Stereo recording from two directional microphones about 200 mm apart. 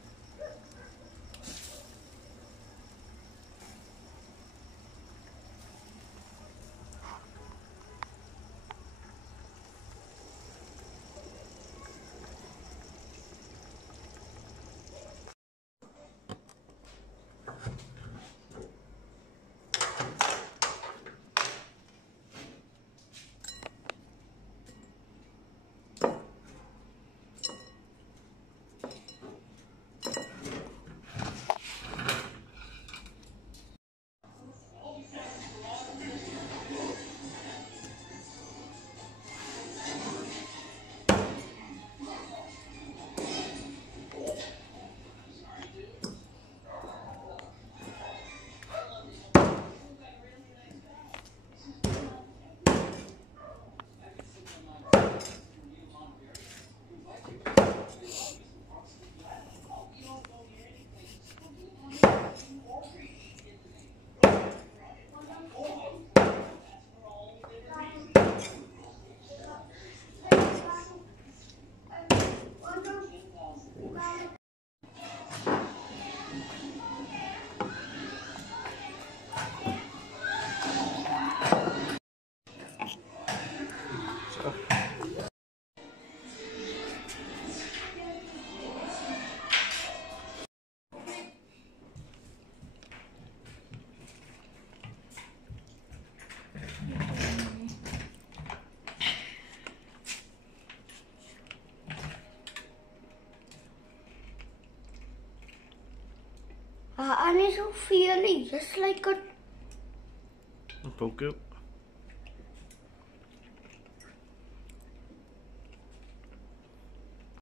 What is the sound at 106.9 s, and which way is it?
A woman's voice, 15° right (ahead or behind).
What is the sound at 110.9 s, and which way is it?
Speech, centre (ahead or behind).